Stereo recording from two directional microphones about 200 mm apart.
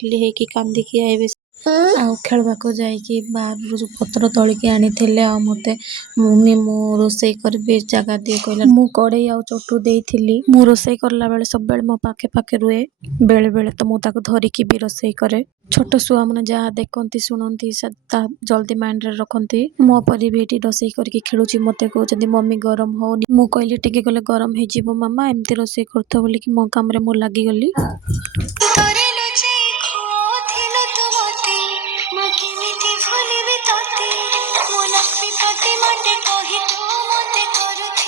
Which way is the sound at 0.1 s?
50° right (ahead or behind).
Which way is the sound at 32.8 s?
10° right (ahead or behind).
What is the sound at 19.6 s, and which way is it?
Speech, 50° right (ahead or behind).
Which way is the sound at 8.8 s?
35° right (ahead or behind).